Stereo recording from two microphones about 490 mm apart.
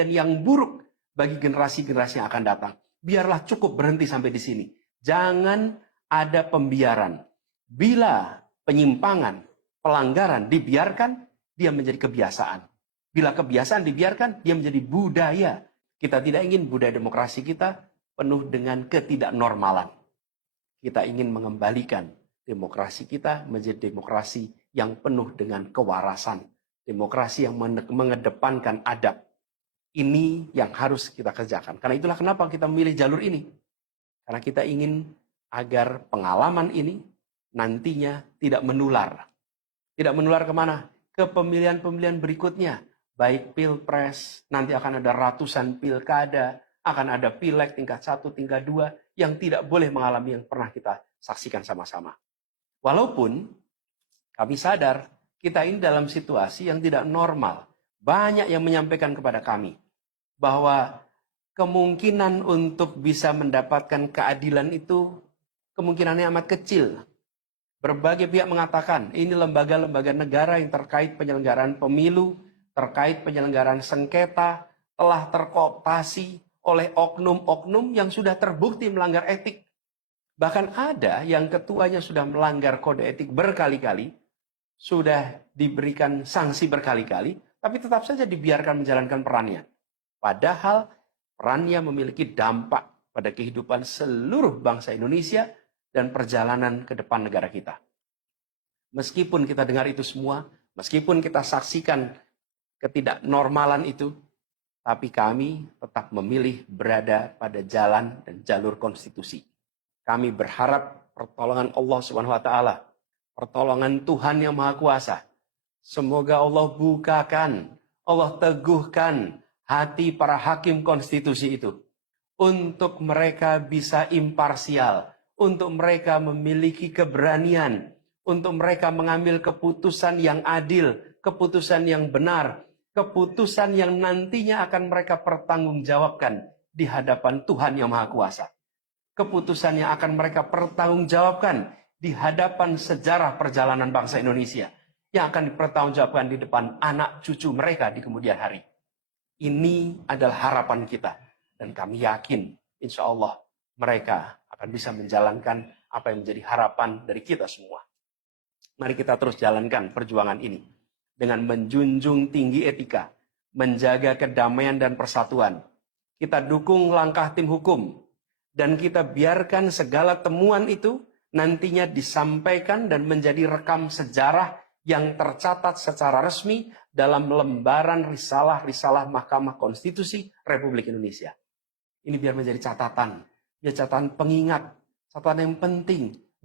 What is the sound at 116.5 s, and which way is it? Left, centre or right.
A man's voice, right.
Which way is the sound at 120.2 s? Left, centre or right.
Right.